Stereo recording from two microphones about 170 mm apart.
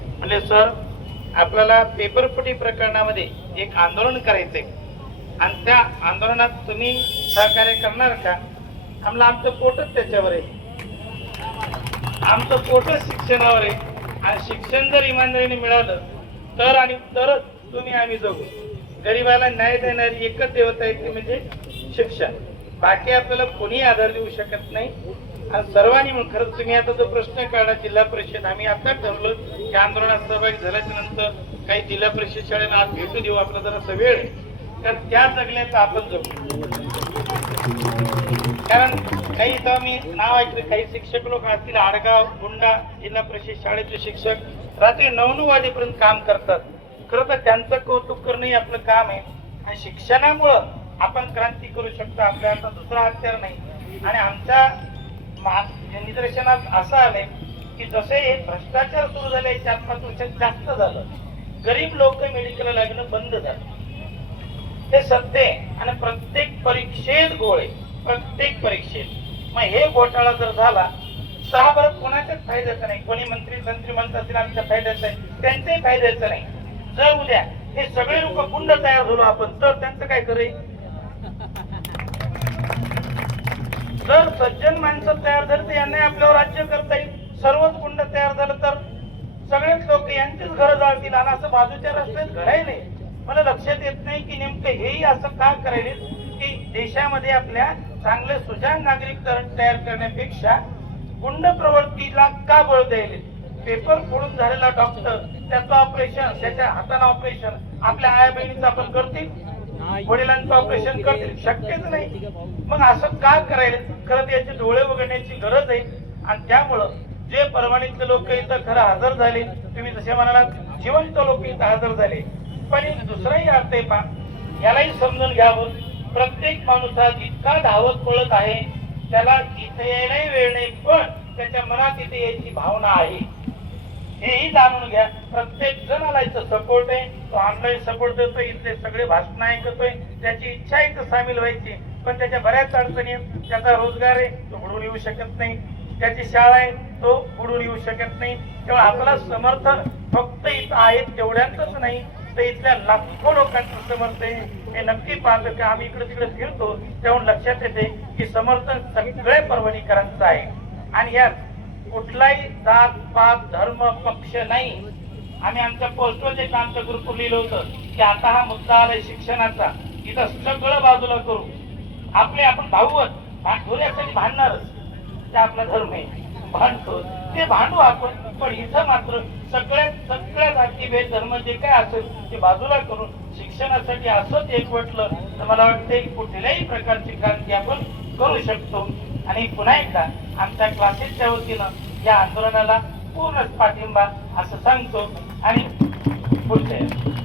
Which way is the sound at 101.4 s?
90° left.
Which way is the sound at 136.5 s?
55° left (ahead or behind).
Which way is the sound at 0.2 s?
70° left (ahead or behind).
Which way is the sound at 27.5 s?
90° left.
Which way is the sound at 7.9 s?
55° left (ahead or behind).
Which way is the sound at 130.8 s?
55° left (ahead or behind).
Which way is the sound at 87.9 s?
75° left (ahead or behind).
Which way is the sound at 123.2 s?
90° left.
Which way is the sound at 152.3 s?
90° left.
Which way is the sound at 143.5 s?
85° left.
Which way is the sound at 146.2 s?
90° left.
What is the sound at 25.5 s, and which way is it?
A man's voice, 75° left (ahead or behind).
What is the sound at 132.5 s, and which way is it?
Speech, 45° left (ahead or behind).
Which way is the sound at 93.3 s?
90° left.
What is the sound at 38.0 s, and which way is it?
Speech, 65° left (ahead or behind).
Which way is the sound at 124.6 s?
60° left (ahead or behind).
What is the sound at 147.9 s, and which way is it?
Speech, 90° left.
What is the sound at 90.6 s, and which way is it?
A man's voice, 90° left.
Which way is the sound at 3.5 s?
85° left.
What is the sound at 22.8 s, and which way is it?
A man's voice, 65° left (ahead or behind).